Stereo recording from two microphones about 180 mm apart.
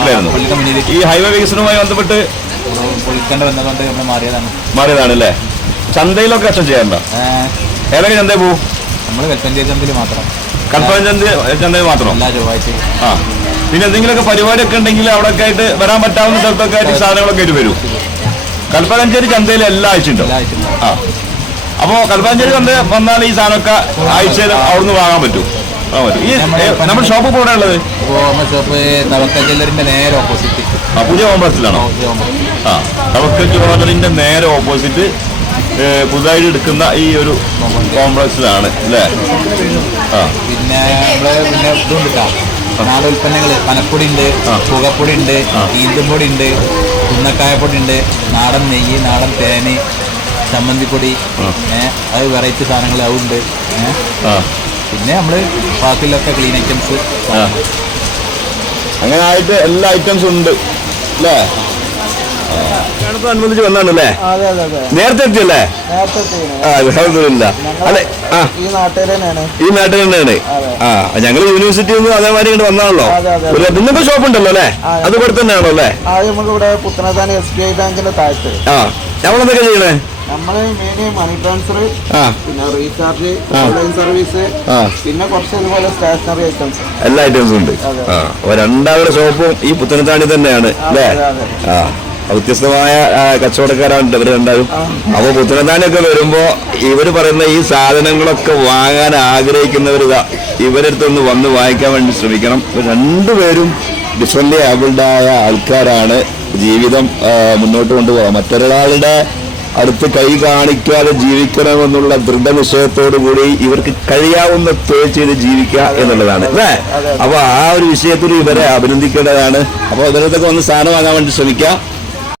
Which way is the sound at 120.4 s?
25° right (ahead or behind).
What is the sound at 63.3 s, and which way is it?
A man's voice, 10° right (ahead or behind).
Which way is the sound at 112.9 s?
10° right (ahead or behind).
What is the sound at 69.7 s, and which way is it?
A man's voice, centre (ahead or behind).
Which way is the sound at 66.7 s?
5° right (ahead or behind).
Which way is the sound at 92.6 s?
15° right (ahead or behind).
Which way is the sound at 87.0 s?
5° right (ahead or behind).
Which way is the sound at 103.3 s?
15° right (ahead or behind).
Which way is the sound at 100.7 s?
Centre (ahead or behind).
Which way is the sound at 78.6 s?
10° right (ahead or behind).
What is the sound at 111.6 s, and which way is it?
Speech, 25° right (ahead or behind).